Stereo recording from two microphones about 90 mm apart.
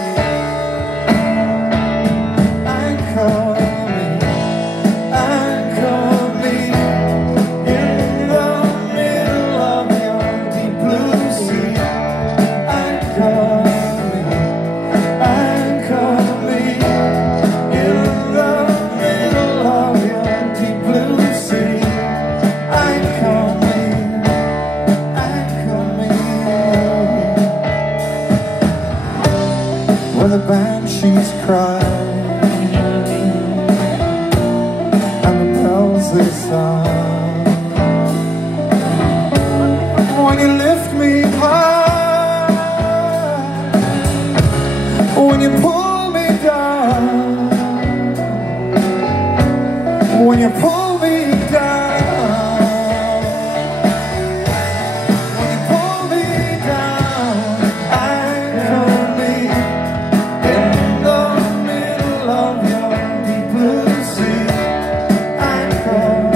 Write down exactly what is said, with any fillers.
Where the banshees cry and the bells they sound, when you lift me high, when you pull me down, when you pull me down.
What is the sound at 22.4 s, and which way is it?
Music, 20° left (ahead or behind).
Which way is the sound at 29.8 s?
10° left (ahead or behind).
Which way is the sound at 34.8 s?
25° left (ahead or behind).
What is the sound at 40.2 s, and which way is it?
Music, 25° left (ahead or behind).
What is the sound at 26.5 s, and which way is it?
Music, 25° left (ahead or behind).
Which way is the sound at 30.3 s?
25° left (ahead or behind).